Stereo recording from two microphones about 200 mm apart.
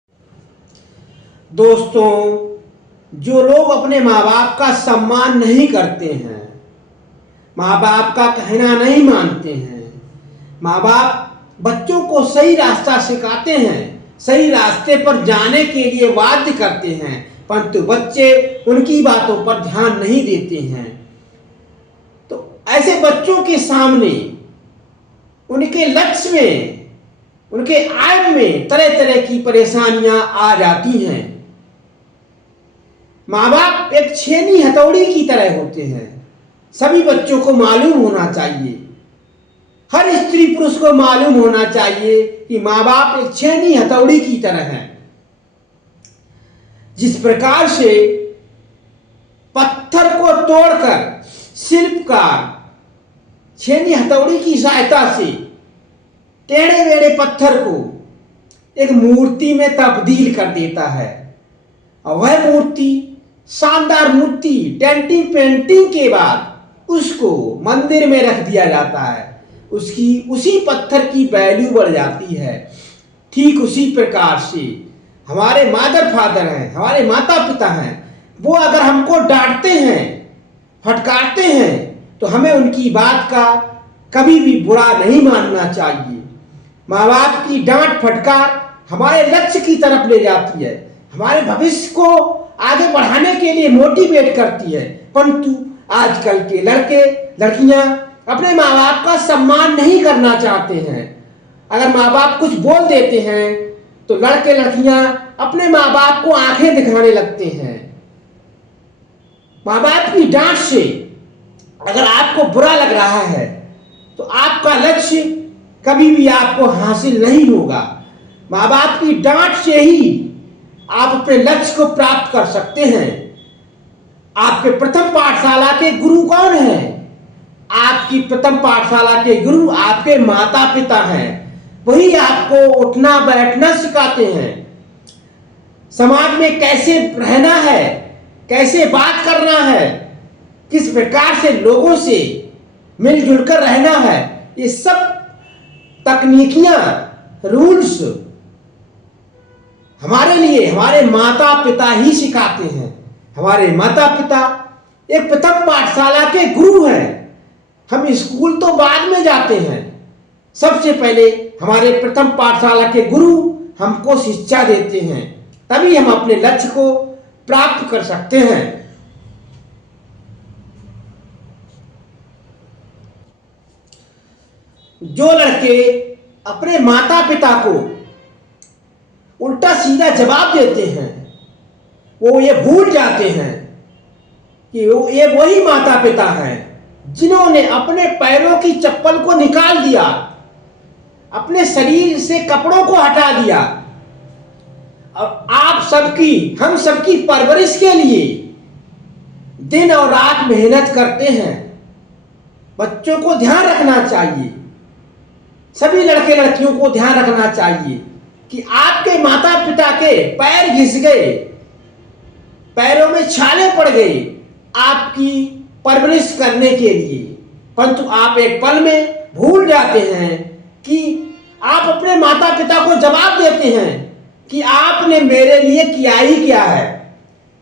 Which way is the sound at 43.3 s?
20° right (ahead or behind).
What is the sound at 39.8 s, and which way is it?
A man's voice, 20° right (ahead or behind).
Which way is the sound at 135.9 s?
20° right (ahead or behind).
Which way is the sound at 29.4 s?
20° right (ahead or behind).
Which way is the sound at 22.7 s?
20° right (ahead or behind).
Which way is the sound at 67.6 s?
20° right (ahead or behind).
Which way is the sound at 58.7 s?
20° right (ahead or behind).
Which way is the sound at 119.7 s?
20° right (ahead or behind).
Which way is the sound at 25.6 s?
20° right (ahead or behind).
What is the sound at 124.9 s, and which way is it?
A man's voice, 20° right (ahead or behind).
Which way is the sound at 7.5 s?
20° right (ahead or behind).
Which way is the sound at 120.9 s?
20° right (ahead or behind).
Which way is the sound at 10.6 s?
20° right (ahead or behind).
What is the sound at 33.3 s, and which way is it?
A man's voice, 20° right (ahead or behind).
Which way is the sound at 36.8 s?
20° right (ahead or behind).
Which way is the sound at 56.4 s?
20° right (ahead or behind).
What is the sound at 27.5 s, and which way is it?
A man's voice, 20° right (ahead or behind).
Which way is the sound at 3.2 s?
20° right (ahead or behind).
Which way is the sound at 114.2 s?
20° right (ahead or behind).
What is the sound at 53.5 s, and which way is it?
A woman's voice, 20° right (ahead or behind).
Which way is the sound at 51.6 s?
20° right (ahead or behind).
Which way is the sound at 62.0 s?
20° right (ahead or behind).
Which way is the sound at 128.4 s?
20° right (ahead or behind).